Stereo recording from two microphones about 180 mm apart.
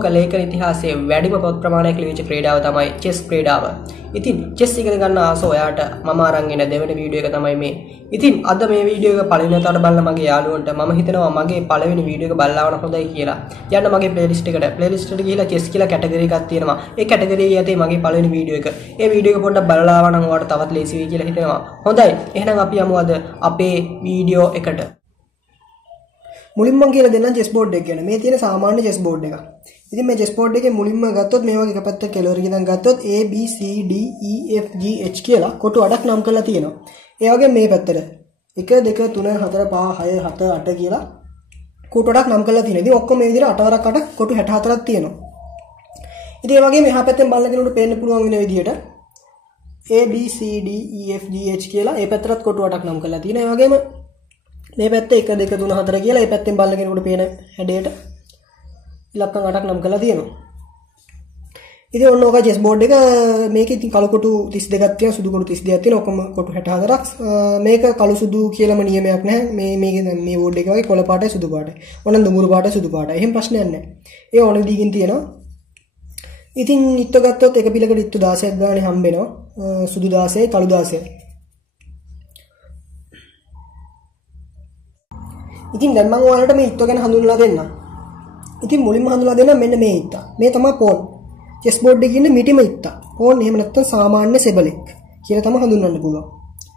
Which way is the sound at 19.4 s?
Centre (ahead or behind).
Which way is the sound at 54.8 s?
30° right (ahead or behind).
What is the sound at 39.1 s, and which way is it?
Speech, 50° right (ahead or behind).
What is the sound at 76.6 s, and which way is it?
Speech, 50° right (ahead or behind).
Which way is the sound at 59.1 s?
25° right (ahead or behind).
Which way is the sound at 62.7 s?
50° right (ahead or behind).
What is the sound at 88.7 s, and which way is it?
A woman's voice, 40° right (ahead or behind).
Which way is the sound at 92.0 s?
50° right (ahead or behind).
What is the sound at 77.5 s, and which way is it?
Speech, 50° right (ahead or behind).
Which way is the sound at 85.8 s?
35° right (ahead or behind).